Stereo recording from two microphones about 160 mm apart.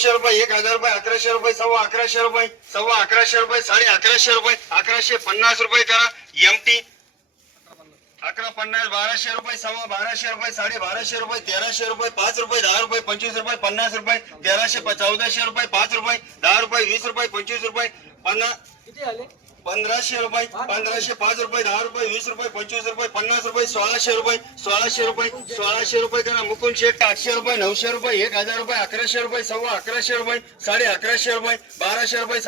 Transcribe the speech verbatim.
रुपये, एक हजार रुपये, अकराशे रुपये, सव्वा अकराशे रुपये, सव्वा अकराशे रुपये, साडे अकराशे रुपये, अकराशे पन्नास रुपये करा. एमटी अकरा पन्नास, बाराशे रुपये, सव्वा बाराशे रुपये, साडे बाराशे रुपये, तेराशे रुपये, पाच रुपये, दहा रुपये, पंचवीस रुपये, पन्नास रुपये, तेराशे चौदाशे रुपये, पाच रुपये, दहा रुपये, वीस रुपये, पंचवीस रुपये, पन्नास पंधराशे रुपये, पंधराशे पाच रुपये, दहा रुपये, वीस रुपये, पंचवीस रुपये, पन्नास रुपये, सोळाशे रुपये, सोळाशे रुपये, सोळाशे रुपये करा. मुकुंद शेठ आठशे रुपये, नऊशे रुपये, एक हजार रुपये, अकराशे रुपये, सव्वा अकराशे रुपये, साडे अकराशे रुपये, बाराशे रुपये,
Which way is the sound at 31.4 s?
40° left (ahead or behind).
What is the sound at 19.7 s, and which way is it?
A man's voice, 45° left (ahead or behind).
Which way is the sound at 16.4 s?
15° left (ahead or behind).